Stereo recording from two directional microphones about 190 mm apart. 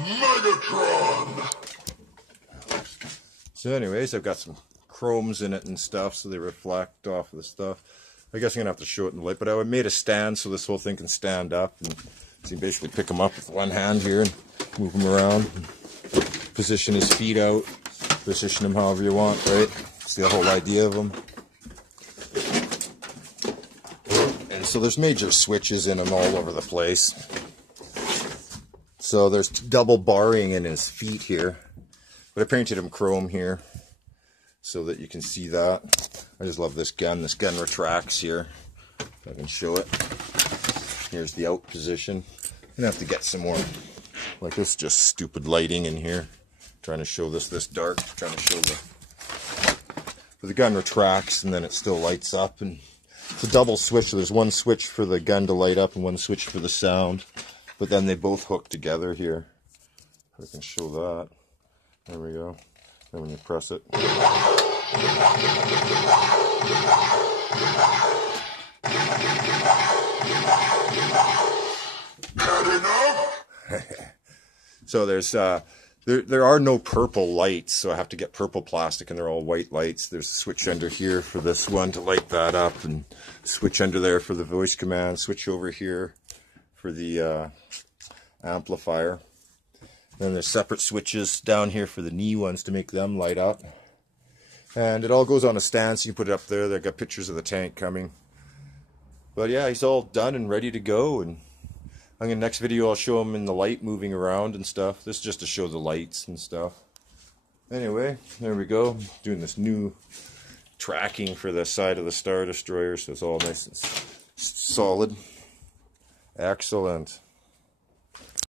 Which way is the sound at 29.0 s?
20° left (ahead or behind).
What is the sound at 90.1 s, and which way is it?
Speech, 20° left (ahead or behind).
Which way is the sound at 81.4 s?
10° left (ahead or behind).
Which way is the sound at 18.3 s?
20° left (ahead or behind).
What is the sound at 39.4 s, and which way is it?
Speech, 20° left (ahead or behind).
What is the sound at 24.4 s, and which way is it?
Speech, 25° left (ahead or behind).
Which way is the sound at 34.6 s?
5° right (ahead or behind).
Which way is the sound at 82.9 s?
10° left (ahead or behind).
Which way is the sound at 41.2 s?
15° left (ahead or behind).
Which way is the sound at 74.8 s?
Centre (ahead or behind).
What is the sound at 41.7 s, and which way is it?
Speech, 30° left (ahead or behind).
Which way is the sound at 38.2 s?
30° left (ahead or behind).